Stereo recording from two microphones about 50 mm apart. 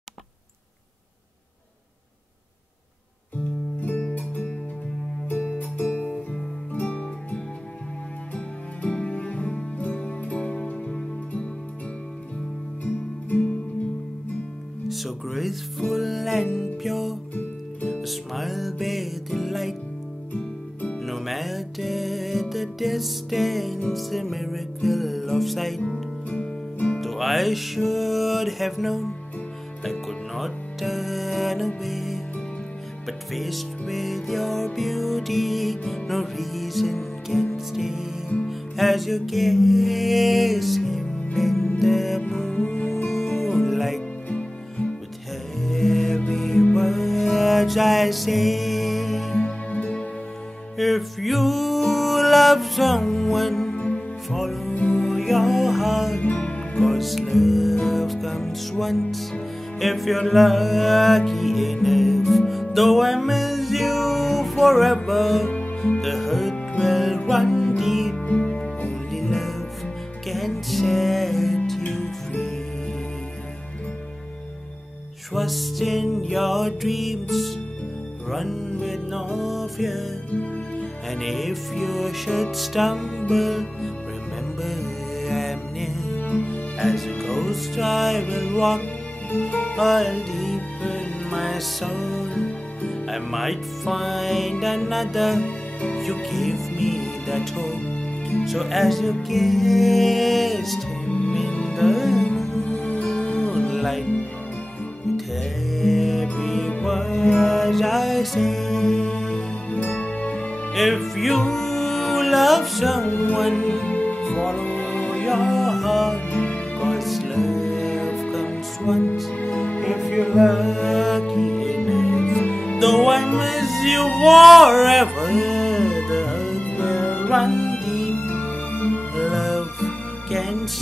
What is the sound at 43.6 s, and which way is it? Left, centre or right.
Music, centre.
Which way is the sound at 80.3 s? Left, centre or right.
Left.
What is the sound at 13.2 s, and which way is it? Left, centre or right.
Music, left.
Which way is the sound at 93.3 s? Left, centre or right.
Centre.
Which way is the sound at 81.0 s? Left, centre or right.
Centre.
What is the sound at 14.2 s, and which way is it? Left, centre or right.
Music, left.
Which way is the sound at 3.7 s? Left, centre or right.
Left.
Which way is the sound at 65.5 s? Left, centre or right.
Left.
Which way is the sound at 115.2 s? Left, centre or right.
Centre.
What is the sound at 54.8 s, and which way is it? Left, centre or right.
Music, centre.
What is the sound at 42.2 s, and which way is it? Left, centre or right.
Music, centre.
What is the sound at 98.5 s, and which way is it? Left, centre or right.
Music, centre.